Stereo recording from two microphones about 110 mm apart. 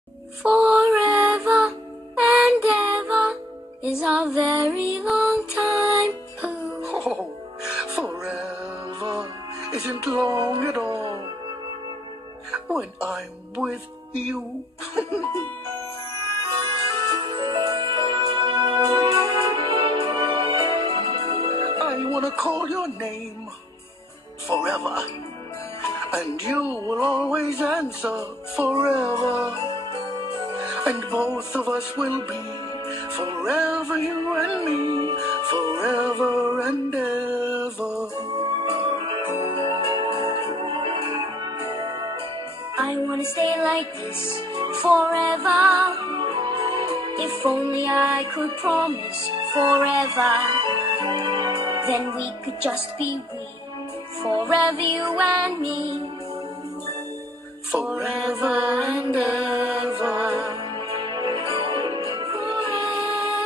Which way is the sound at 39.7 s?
40° right (ahead or behind).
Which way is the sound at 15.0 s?
25° left (ahead or behind).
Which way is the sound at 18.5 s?
40° right (ahead or behind).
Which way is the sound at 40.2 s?
45° right (ahead or behind).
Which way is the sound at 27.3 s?
5° right (ahead or behind).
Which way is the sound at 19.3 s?
50° right (ahead or behind).